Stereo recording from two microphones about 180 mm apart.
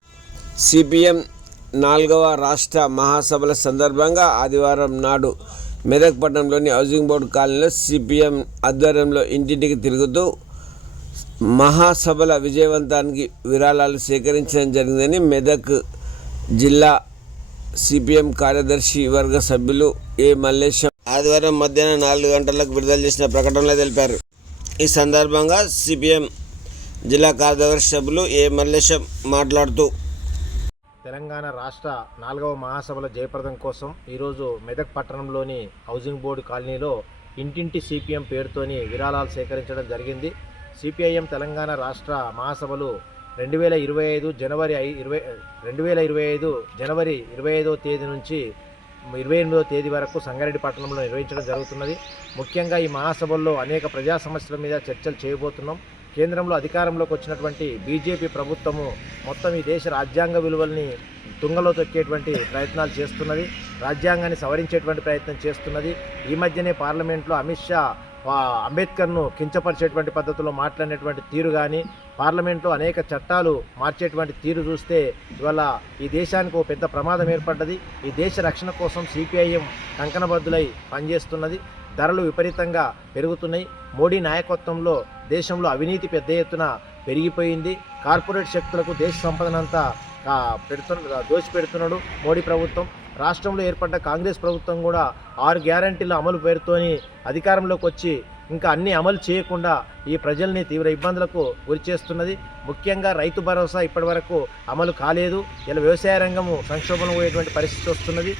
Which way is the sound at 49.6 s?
25° left (ahead or behind).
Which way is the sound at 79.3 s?
25° left (ahead or behind).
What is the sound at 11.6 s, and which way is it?
A man's voice, 35° right (ahead or behind).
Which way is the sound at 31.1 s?
20° left (ahead or behind).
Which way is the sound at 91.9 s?
70° left (ahead or behind).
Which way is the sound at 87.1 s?
25° left (ahead or behind).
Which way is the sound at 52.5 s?
20° left (ahead or behind).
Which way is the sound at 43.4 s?
20° left (ahead or behind).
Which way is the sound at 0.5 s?
35° right (ahead or behind).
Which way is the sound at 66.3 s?
20° left (ahead or behind).